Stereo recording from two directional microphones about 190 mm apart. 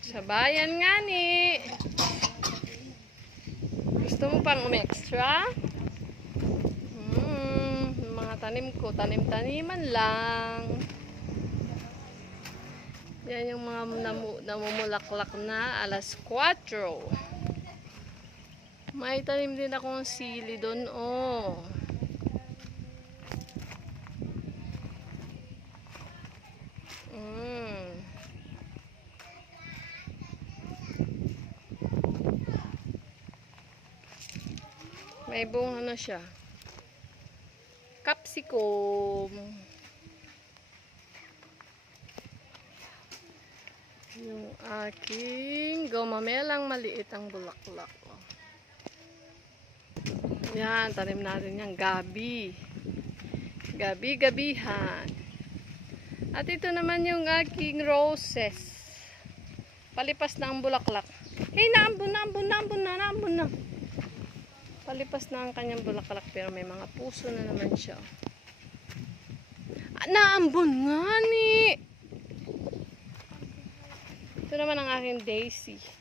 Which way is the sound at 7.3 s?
Centre (ahead or behind).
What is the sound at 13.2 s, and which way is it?
Speech, centre (ahead or behind).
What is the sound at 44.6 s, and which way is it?
Speech, 15° right (ahead or behind).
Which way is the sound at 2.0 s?
40° right (ahead or behind).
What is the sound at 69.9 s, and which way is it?
Speech, 5° right (ahead or behind).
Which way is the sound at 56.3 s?
5° right (ahead or behind).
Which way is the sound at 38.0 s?
10° left (ahead or behind).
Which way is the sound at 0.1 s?
5° right (ahead or behind).